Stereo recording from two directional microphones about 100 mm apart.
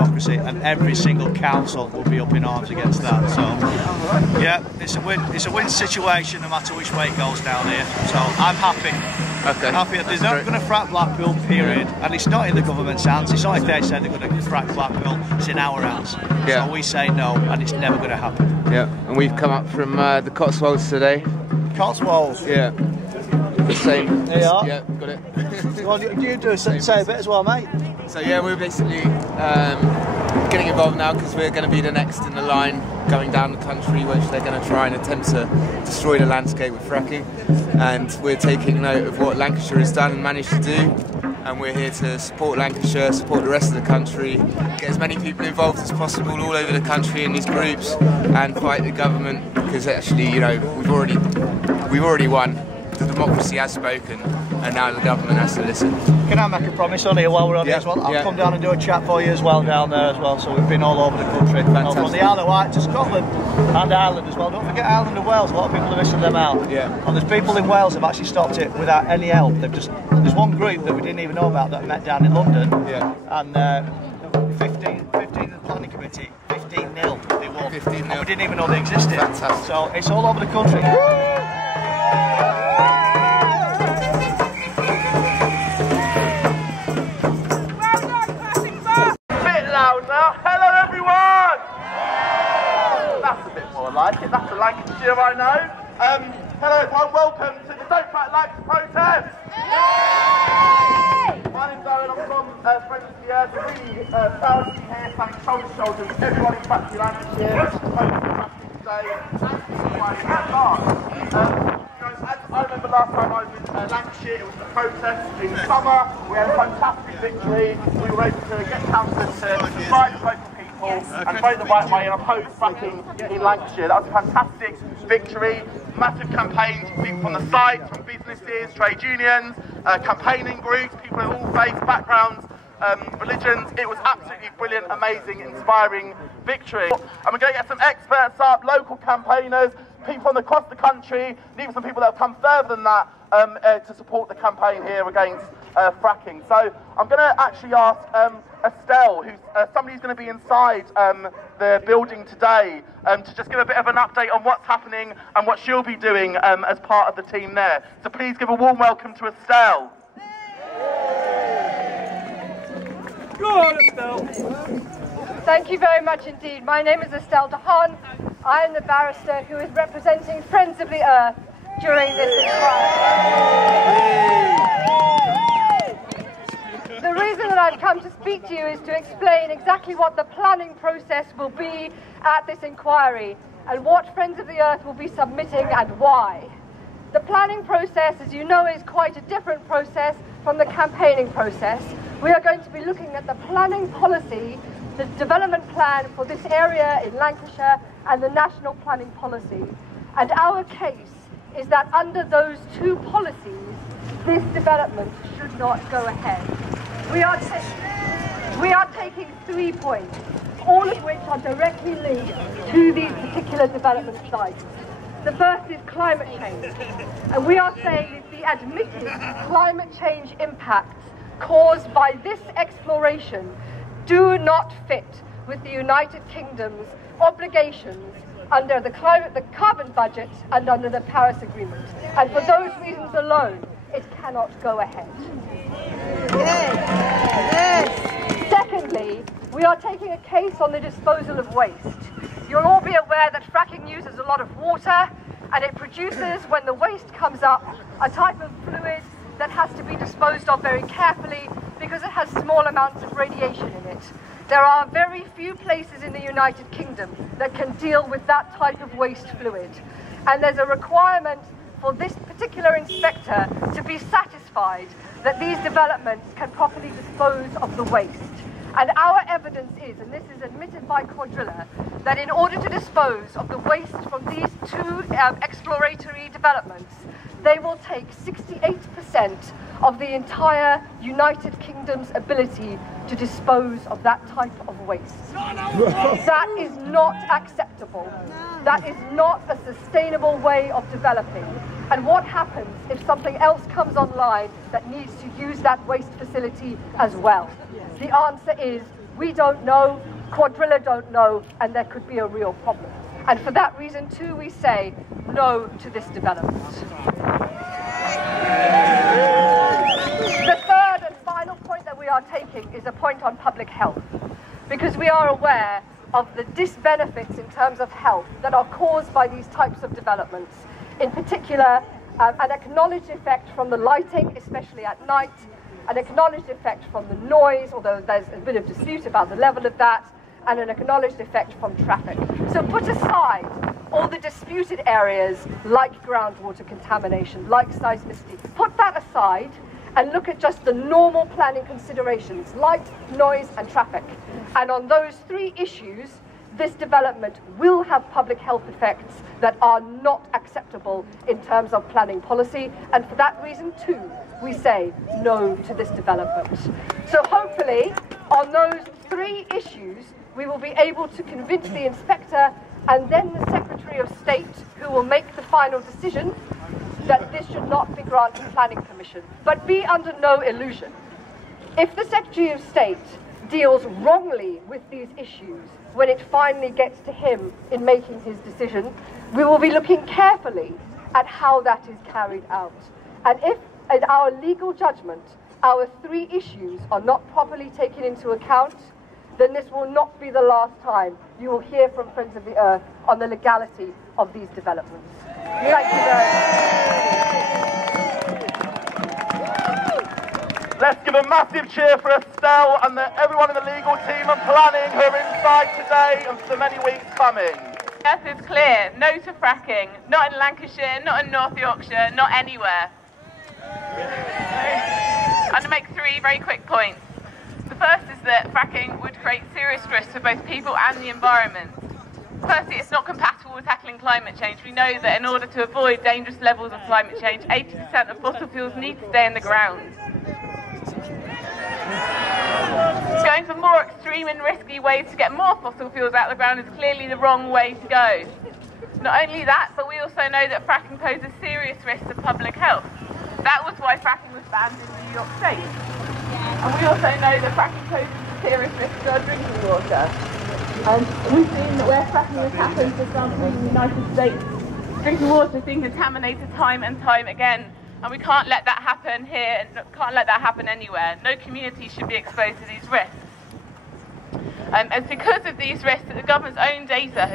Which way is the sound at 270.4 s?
5° left (ahead or behind).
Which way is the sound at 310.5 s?
5° left (ahead or behind).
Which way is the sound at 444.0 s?
35° right (ahead or behind).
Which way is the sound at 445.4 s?
25° right (ahead or behind).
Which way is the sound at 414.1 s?
5° left (ahead or behind).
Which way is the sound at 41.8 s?
Centre (ahead or behind).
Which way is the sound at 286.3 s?
10° left (ahead or behind).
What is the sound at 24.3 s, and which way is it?
Speech, 40° right (ahead or behind).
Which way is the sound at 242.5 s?
10° left (ahead or behind).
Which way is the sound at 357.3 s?
5° left (ahead or behind).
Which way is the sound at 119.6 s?
Centre (ahead or behind).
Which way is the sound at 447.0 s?
15° right (ahead or behind).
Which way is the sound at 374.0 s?
5° left (ahead or behind).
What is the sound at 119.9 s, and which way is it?
Speech, 25° right (ahead or behind).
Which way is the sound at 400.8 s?
15° left (ahead or behind).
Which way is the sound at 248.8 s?
10° left (ahead or behind).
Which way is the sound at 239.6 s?
Centre (ahead or behind).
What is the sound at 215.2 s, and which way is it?
A man's voice, 15° left (ahead or behind).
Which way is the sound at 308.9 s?
30° right (ahead or behind).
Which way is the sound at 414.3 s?
5° left (ahead or behind).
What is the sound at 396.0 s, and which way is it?
Speech, 30° left (ahead or behind).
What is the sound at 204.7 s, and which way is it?
Speech, 15° right (ahead or behind).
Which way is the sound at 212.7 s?
20° left (ahead or behind).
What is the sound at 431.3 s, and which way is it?
Run, 20° right (ahead or behind).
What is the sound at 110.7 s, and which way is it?
Speech, 25° right (ahead or behind).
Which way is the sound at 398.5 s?
50° right (ahead or behind).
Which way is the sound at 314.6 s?
10° left (ahead or behind).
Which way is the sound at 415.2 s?
30° left (ahead or behind).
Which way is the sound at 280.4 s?
5° left (ahead or behind).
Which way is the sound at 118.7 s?
25° right (ahead or behind).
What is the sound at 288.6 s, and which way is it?
A man's voice, 10° left (ahead or behind).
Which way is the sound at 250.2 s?
10° left (ahead or behind).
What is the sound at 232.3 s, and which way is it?
A man's voice, 15° left (ahead or behind).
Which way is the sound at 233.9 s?
10° left (ahead or behind).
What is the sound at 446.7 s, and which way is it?
A woman's voice, 5° right (ahead or behind).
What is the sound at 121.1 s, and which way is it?
Speech, 10° left (ahead or behind).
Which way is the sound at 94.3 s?
10° left (ahead or behind).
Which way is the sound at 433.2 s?
5° left (ahead or behind).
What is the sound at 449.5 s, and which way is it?
A woman's voice, 5° right (ahead or behind).